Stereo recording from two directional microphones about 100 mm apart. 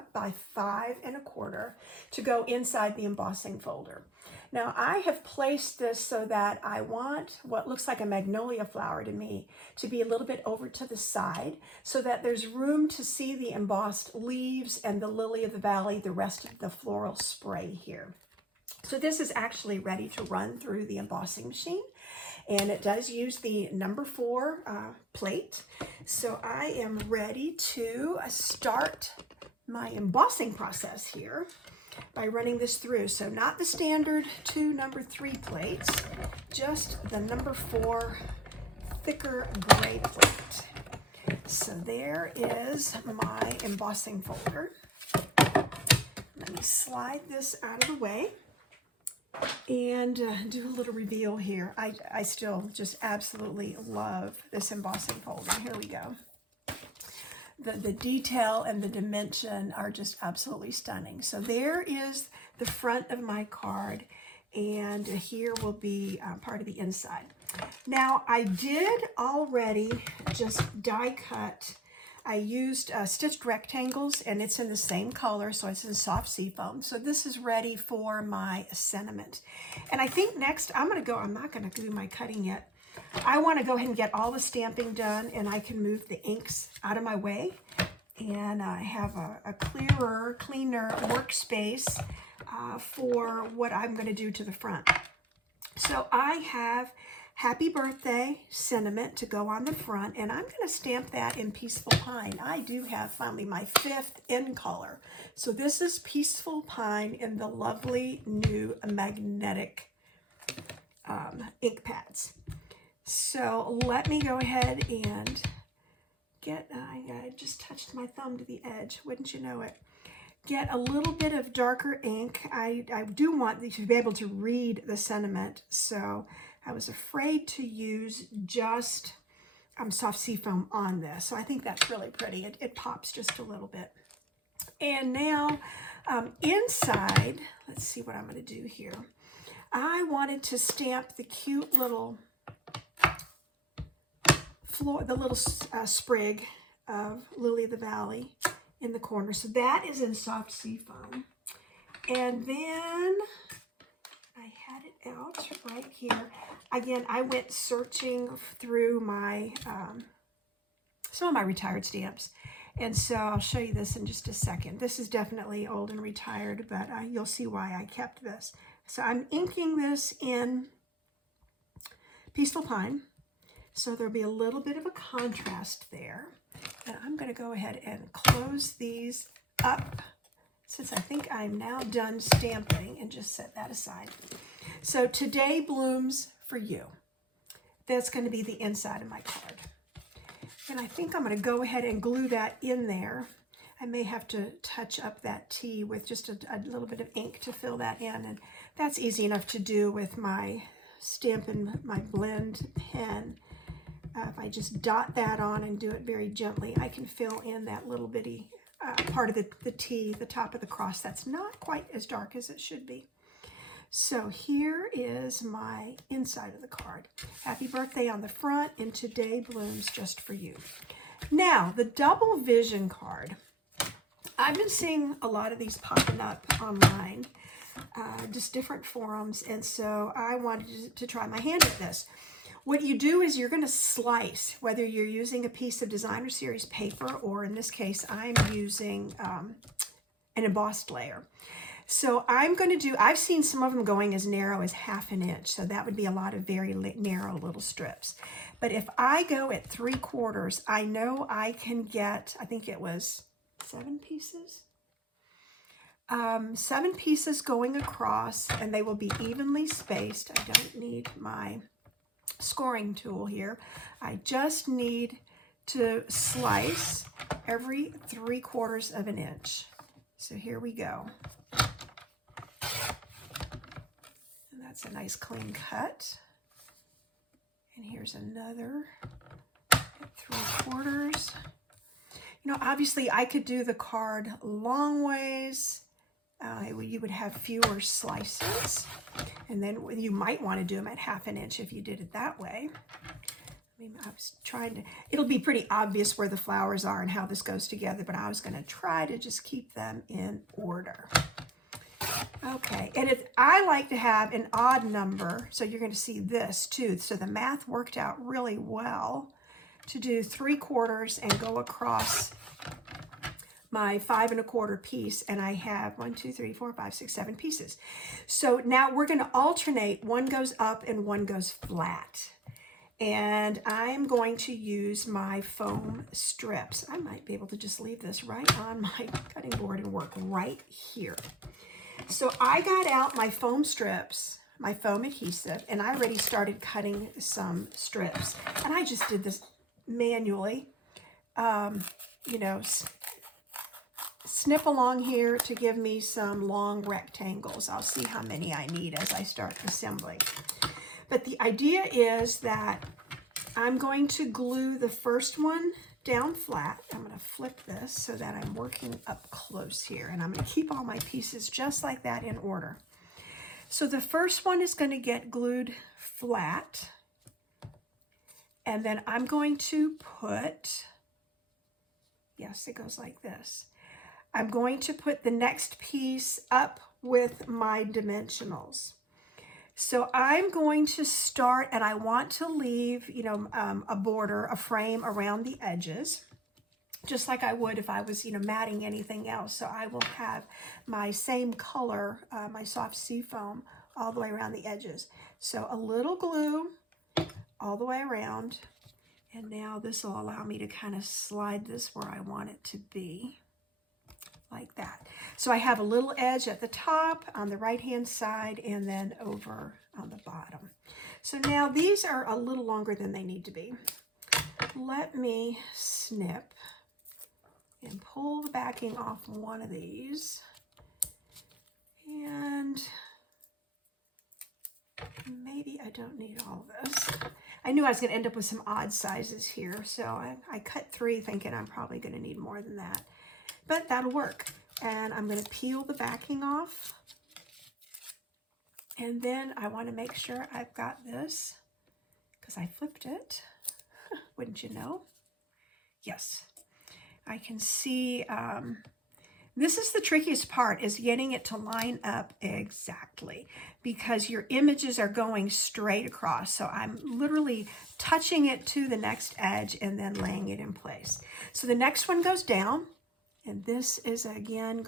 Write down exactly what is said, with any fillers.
by five and a quarter to go inside the embossing folder. Now I have placed this so that I want what looks like a magnolia flower to me to be a little bit over to the side so that there's room to see the embossed leaves and the lily of the valley, the rest of the floral spray here. So this is actually ready to run through the embossing machine, and it does use the number four uh, plate. So I am ready to start my embossing process here by running this through. So not the standard two number three plates, just the number four thicker gray plate. So there is my embossing folder. Let me slide this out of the way and uh, do a little reveal here. I, I still just absolutely love this embossing folder. Here we go. The, the detail and the dimension are just absolutely stunning. So there is the front of my card, and here will be uh, part of the inside. Now, I did already just die cut. I used uh, stitched rectangles, and it's in the same color, so it's in soft seafoam. So this is ready for my sentiment. And I think next I'm going to go, I'm not going to do my cutting yet. I want to go ahead and get all the stamping done, and I can move the inks out of my way and uh, have a, a clearer, cleaner workspace uh, for what I'm going to do to the front. So I have Happy Birthday sentiment to go on the front, and I'm going to stamp that in Peaceful Pine. I do have finally my fifth in color. So this is Peaceful Pine in the lovely new magnetic um, ink pads. So let me go ahead and get, uh, I just touched my thumb to the edge, wouldn't you know it? Get a little bit of darker ink. I, I do want you to be able to read the sentiment, so I was afraid to use just um, soft seafoam on this. So I think that's really pretty. It, it pops just a little bit. And now um, inside, let's see what I'm going to do here. I wanted to stamp the cute little floor, the little uh, sprig of Lily of the Valley in the corner. So that is in soft seafoam. And then I had it out right here. Again, I went searching through my, um, some of my retired stamps. And so I'll show you this in just a second. This is definitely old and retired, but uh, you'll see why I kept this. So I'm inking this in Peaceful Pine. So there'll be a little bit of a contrast there. And I'm going to go ahead and close these up since I think I'm now done stamping, and just set that aside. So Today Blooms for You. That's going to be the inside of my card. And I think I'm going to go ahead and glue that in there. I may have to touch up that T with just a, a little bit of ink to fill that in. And that's easy enough to do with my Stampin' My Blend pen. Uh, if I just dot that on and do it very gently, I can fill in that little bitty uh, part of the, the T, the top of the cross. That's not quite as dark as it should be. So here is my inside of the card. Happy birthday on the front, and Today Blooms just for you. Now, the double vision card. I've been seeing a lot of these popping up online, uh, just different forums, and so I wanted to try my hand at this. What you do is you're going to slice, whether you're using a piece of Designer Series paper, or in this case, I'm using um, an embossed layer. So I'm going to do, I've seen some of them going as narrow as half an inch. So that would be a lot of very narrow little strips. But if I go at three quarters, I know I can get, I think it was seven pieces. Um, seven pieces going across, and they will be evenly spaced. I don't need my scoring tool here. I just need to slice every three quarters of an inch. So here we go. And that's a nice clean cut. And here's another at three quarters. You know, obviously I could do the card long ways. Uh, you would have fewer slices. And then you might want to do them at half an inch if you did it that way. I mean, I was trying to, it'll be pretty obvious where the flowers are and how this goes together, but I was going to try to just keep them in order. Okay, and if I like to have an odd number, so you're going to see this too. So the math worked out really well to do three quarters and go across my five and a quarter piece, and I have one, two, three, four, five, six, seven pieces. So now we're going to alternate. One goes up and one goes flat. And I'm going to use my foam strips. I might be able to just leave this right on my cutting board and work right here. So I got out my foam strips, my foam adhesive, and I already started cutting some strips. And I just did this manually, um, you know, snip along here to give me some long rectangles. I'll see how many I need as I start assembling. But the idea is that I'm going to glue the first one down flat. I'm going to flip this so that I'm working up close here. And I'm going to keep all my pieces just like that in order. So the first one is going to get glued flat. And then I'm going to put, yes, it goes like this. I'm going to put the next piece up with my dimensionals. So I'm going to start, and I want to leave, you know, um, a border, a frame around the edges, just like I would if I was, you know, matting anything else. So I will have my same color, uh, my soft sea foam, all the way around the edges. So a little glue all the way around. And now this will allow me to kind of slide this where I want it to be. Like that. So I have a little edge at the top on the right hand side and then over on the bottom. So now these are a little longer than they need to be. Let me snip and pull the backing off one of these and maybe I don't need all this. I knew I was going to end up with some odd sizes here, so I, I cut three thinking I'm probably going to need more than that. But that'll work. And I'm going to peel the backing off. And then I want to make sure I've got this, because I flipped it. Wouldn't you know? Yes. I can see, um, this is the trickiest part, is getting it to line up exactly, because your images are going straight across. So I'm literally touching it to the next edge and then laying it in place. So the next one goes down. And this is, again,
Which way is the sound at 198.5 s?
30° right (ahead or behind).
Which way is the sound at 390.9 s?
35° right (ahead or behind).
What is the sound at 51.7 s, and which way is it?
Speech, 35° right (ahead or behind).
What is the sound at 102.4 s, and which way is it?
Speech, 45° right (ahead or behind).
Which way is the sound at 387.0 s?
20° right (ahead or behind).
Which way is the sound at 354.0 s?
25° right (ahead or behind).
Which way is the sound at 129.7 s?
25° right (ahead or behind).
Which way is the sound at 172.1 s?
35° right (ahead or behind).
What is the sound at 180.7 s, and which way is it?
Speech, 20° right (ahead or behind).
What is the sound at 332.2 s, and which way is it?
Speech, 20° right (ahead or behind).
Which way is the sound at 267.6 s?
35° right (ahead or behind).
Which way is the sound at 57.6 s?
40° right (ahead or behind).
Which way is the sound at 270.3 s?
20° right (ahead or behind).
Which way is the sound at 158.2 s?
30° right (ahead or behind).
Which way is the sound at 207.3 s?
25° right (ahead or behind).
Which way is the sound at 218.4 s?
35° right (ahead or behind).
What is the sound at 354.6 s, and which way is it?
Speech, 35° right (ahead or behind).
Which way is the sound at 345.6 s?
45° right (ahead or behind).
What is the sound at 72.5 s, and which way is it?
Speech, 35° right (ahead or behind).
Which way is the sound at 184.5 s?
25° right (ahead or behind).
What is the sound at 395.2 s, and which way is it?
A woman's voice, 35° right (ahead or behind).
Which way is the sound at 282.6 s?
30° right (ahead or behind).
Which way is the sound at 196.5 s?
25° right (ahead or behind).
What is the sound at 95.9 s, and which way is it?
Speech, 30° right (ahead or behind).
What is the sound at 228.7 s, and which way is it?
Speech, 20° right (ahead or behind).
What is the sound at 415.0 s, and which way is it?
A woman's voice, 30° right (ahead or behind).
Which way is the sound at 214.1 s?
50° right (ahead or behind).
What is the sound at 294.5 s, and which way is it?
Speech, 25° right (ahead or behind).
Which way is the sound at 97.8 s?
40° right (ahead or behind).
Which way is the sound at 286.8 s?
30° right (ahead or behind).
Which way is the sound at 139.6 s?
50° right (ahead or behind).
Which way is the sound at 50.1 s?
65° right (ahead or behind).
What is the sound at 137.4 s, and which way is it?
Whispering, 35° right (ahead or behind).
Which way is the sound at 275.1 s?
30° right (ahead or behind).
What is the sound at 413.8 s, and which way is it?
Typewriter, 15° left (ahead or behind).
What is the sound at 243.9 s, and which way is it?
Speech, 20° right (ahead or behind).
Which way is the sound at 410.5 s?
30° right (ahead or behind).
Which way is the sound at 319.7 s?
25° right (ahead or behind).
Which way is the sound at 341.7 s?
20° right (ahead or behind).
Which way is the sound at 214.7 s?
30° right (ahead or behind).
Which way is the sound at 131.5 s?
40° right (ahead or behind).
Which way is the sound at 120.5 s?
20° right (ahead or behind).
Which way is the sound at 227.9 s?
35° right (ahead or behind).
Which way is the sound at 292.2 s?
15° right (ahead or behind).